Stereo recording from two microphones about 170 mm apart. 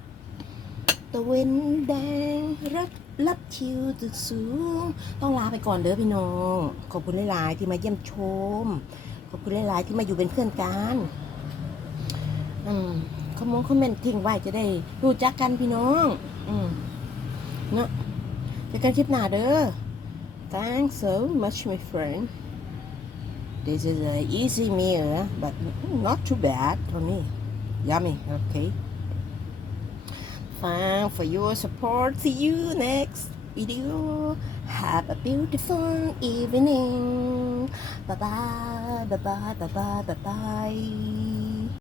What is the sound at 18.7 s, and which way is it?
Speech, 25° right (ahead or behind).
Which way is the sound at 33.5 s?
20° right (ahead or behind).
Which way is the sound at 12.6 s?
30° right (ahead or behind).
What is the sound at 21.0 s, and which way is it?
Speech, 20° right (ahead or behind).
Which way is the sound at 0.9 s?
15° right (ahead or behind).